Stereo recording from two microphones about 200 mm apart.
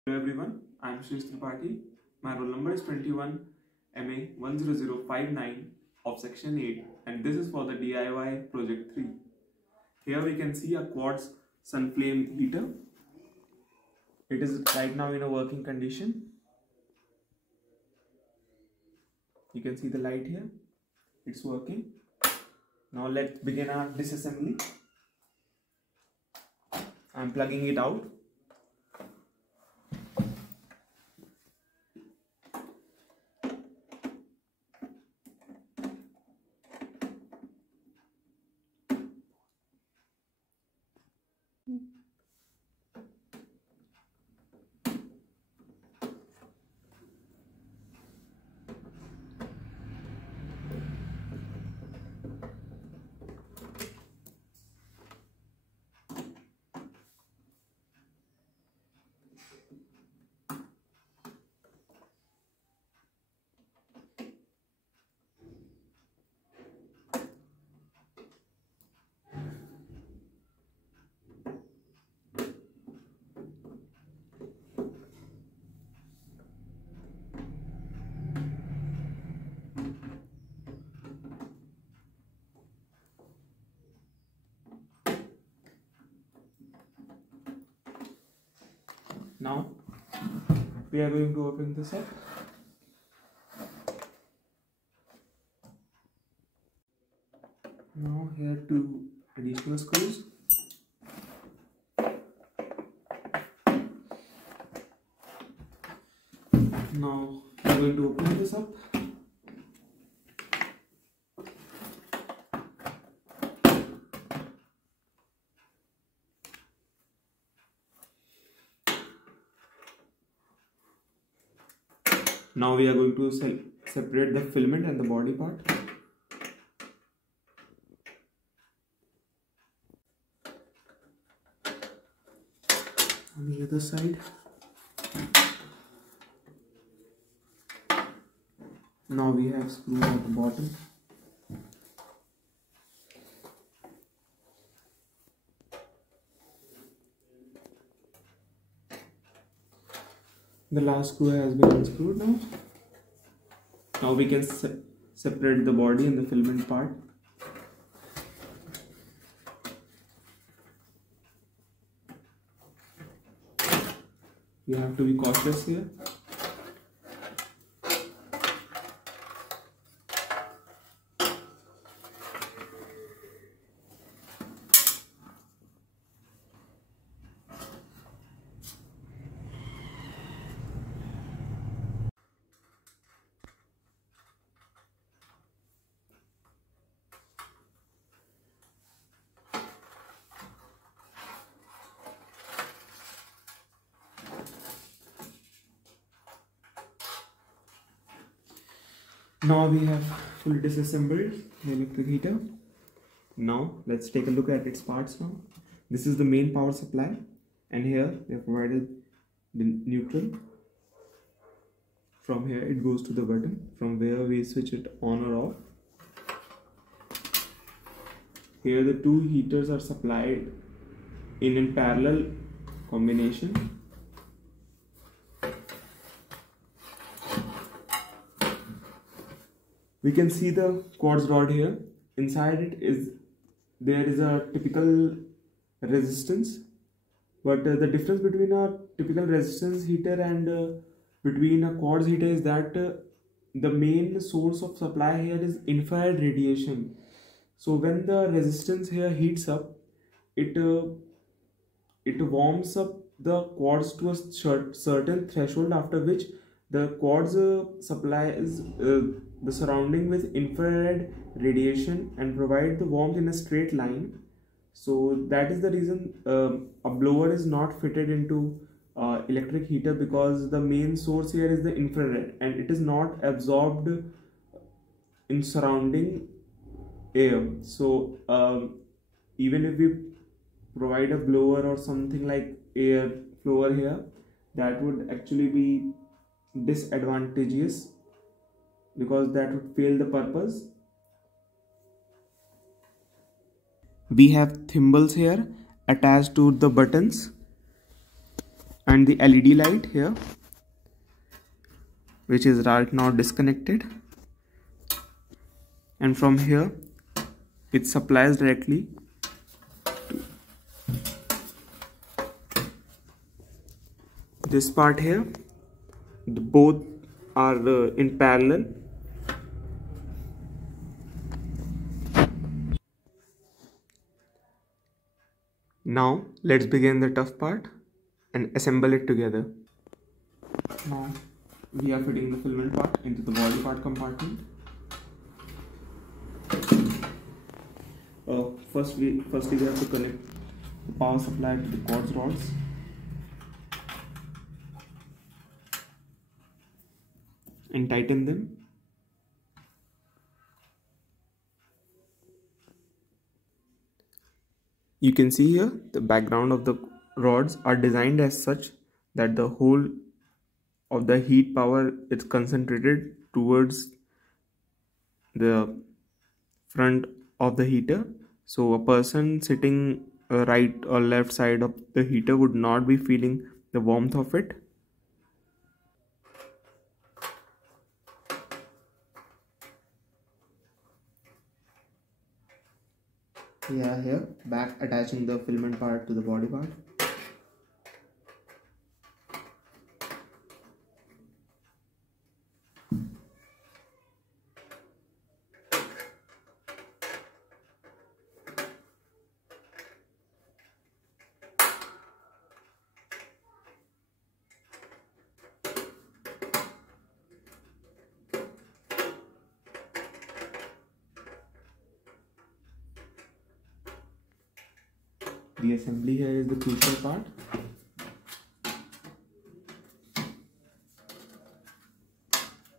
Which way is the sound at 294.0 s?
30° left (ahead or behind).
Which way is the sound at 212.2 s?
35° right (ahead or behind).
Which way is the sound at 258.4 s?
20° right (ahead or behind).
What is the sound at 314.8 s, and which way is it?
Speech, centre (ahead or behind).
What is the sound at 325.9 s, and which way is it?
Speech, centre (ahead or behind).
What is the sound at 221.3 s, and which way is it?
Speech, 30° right (ahead or behind).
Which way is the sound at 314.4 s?
20° left (ahead or behind).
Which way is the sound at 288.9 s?
20° right (ahead or behind).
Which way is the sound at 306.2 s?
5° left (ahead or behind).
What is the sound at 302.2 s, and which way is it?
Speech, 10° left (ahead or behind).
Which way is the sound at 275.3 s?
20° right (ahead or behind).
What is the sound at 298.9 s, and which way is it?
Speech, 15° left (ahead or behind).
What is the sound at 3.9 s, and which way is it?
Speech, 15° right (ahead or behind).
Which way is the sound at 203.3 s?
35° right (ahead or behind).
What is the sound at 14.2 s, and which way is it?
Speech, 15° right (ahead or behind).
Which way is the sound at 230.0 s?
20° right (ahead or behind).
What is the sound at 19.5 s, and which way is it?
Speech, 15° right (ahead or behind).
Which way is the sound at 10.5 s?
15° right (ahead or behind).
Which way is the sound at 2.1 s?
15° right (ahead or behind).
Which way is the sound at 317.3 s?
5° right (ahead or behind).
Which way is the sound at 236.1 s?
20° right (ahead or behind).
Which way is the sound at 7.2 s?
10° right (ahead or behind).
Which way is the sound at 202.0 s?
30° right (ahead or behind).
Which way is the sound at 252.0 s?
25° right (ahead or behind).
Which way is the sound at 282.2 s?
20° right (ahead or behind).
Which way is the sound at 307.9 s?
5° right (ahead or behind).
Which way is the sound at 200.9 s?
40° right (ahead or behind).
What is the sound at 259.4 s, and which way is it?
Speech, 20° right (ahead or behind).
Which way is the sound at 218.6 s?
30° right (ahead or behind).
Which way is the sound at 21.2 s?
15° right (ahead or behind).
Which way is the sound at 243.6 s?
20° right (ahead or behind).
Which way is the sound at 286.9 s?
20° right (ahead or behind).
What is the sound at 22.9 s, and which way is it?
Speech, 15° right (ahead or behind).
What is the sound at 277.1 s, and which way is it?
Speech, 20° right (ahead or behind).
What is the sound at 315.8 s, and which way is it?
Music, 5° right (ahead or behind).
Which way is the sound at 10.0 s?
Centre (ahead or behind).